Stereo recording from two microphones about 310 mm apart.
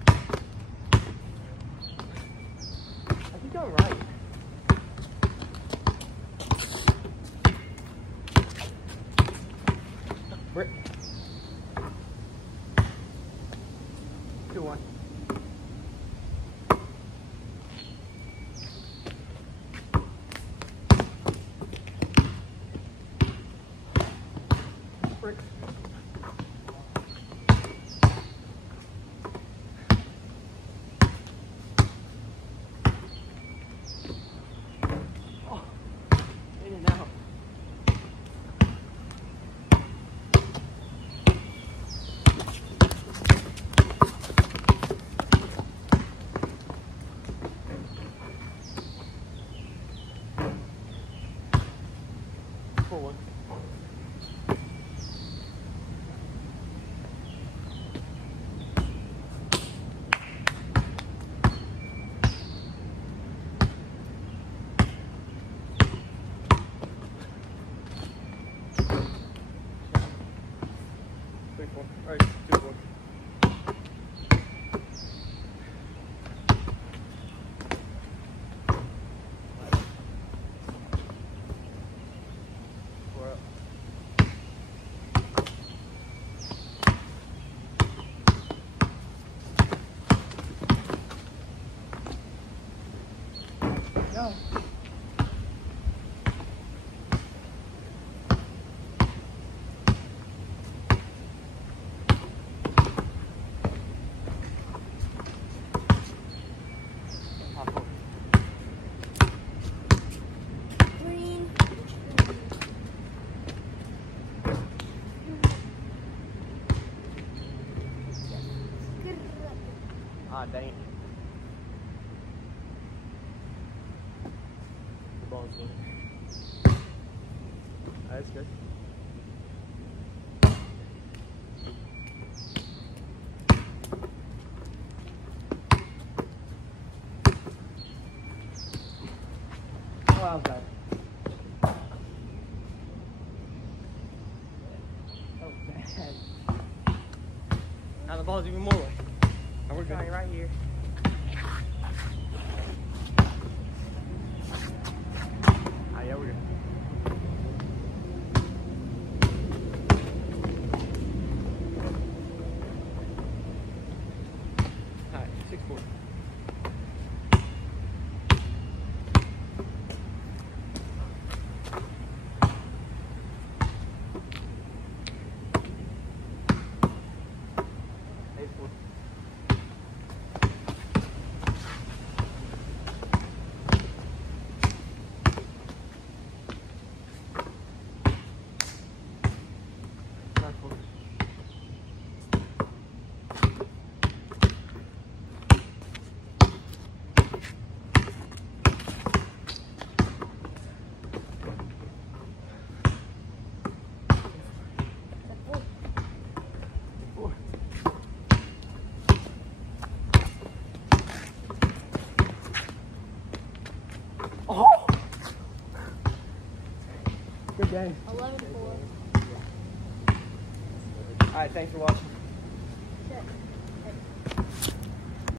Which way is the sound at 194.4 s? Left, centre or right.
Centre.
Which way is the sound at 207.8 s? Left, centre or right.
Centre.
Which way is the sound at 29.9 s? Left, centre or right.
Centre.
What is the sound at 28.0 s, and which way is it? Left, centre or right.
Basketball bounce, centre.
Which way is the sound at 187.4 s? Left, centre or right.
Centre.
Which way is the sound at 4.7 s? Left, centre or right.
Centre.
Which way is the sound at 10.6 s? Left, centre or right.
Centre.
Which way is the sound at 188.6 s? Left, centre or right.
Centre.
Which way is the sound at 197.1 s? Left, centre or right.
Centre.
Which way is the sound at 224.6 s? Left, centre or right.
Centre.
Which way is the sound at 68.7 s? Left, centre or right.
Centre.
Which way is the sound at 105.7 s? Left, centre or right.
Centre.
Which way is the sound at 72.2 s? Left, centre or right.
Centre.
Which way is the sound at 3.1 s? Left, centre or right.
Centre.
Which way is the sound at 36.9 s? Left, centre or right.
Centre.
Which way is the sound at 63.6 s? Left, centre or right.
Centre.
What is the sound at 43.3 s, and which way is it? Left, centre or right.
Clip-clop, centre.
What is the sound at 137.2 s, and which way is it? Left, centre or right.
Basketball bounce, centre.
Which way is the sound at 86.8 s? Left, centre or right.
Centre.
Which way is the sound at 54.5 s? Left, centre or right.
Centre.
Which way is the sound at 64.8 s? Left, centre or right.
Centre.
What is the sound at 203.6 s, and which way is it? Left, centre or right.
Basketball bounce, centre.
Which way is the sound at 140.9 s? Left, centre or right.
Centre.